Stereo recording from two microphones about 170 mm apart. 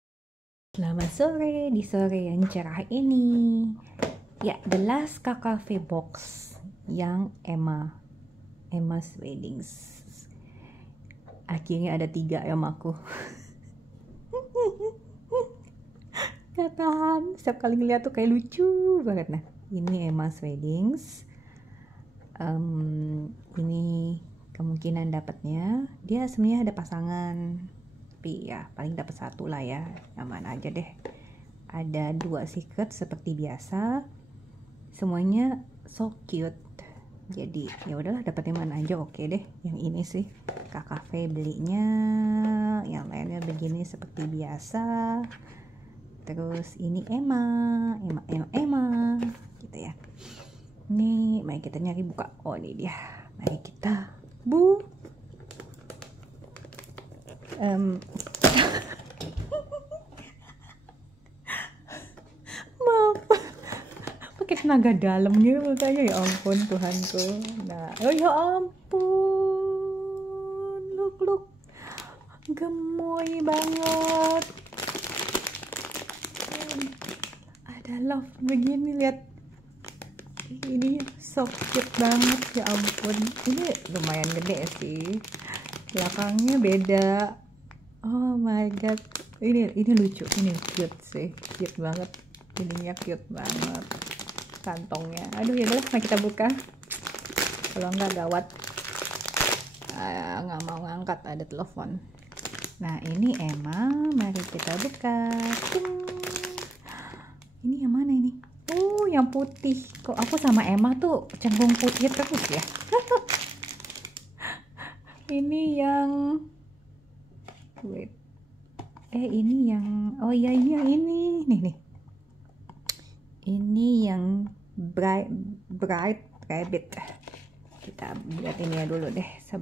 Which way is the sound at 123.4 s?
25° right (ahead or behind).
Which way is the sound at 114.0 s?
20° right (ahead or behind).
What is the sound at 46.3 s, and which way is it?
Speech, 15° right (ahead or behind).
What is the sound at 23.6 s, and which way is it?
Speech, 15° right (ahead or behind).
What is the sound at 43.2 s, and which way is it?
Speech, 15° right (ahead or behind).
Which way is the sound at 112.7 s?
15° right (ahead or behind).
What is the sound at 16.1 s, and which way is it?
A woman's voice, 20° right (ahead or behind).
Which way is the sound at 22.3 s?
15° right (ahead or behind).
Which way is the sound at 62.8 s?
15° right (ahead or behind).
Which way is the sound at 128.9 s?
10° right (ahead or behind).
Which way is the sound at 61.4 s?
10° left (ahead or behind).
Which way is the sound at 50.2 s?
Centre (ahead or behind).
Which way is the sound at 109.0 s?
10° right (ahead or behind).